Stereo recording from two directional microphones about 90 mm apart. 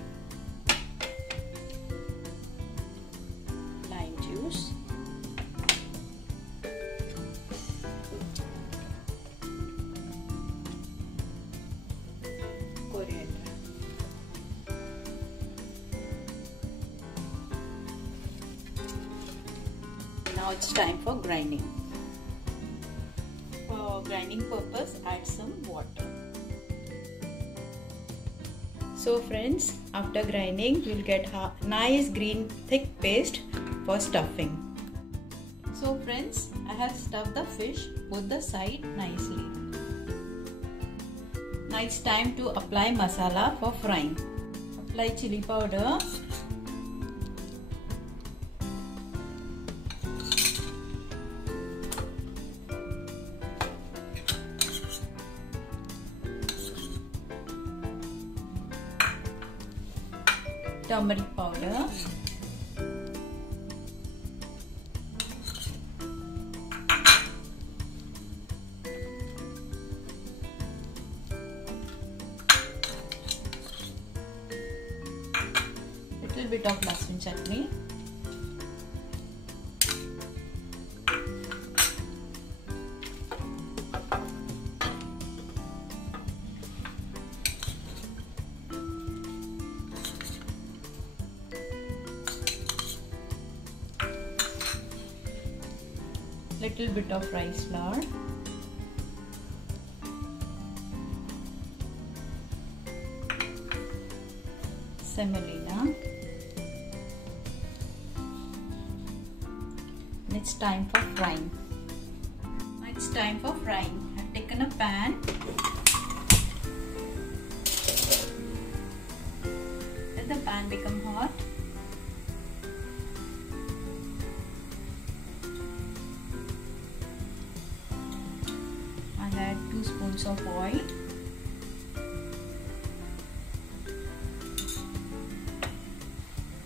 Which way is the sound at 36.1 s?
65° right (ahead or behind).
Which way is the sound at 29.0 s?
5° right (ahead or behind).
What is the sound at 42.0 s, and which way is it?
Speech, 80° right.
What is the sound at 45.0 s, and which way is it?
A woman's voice, 65° right (ahead or behind).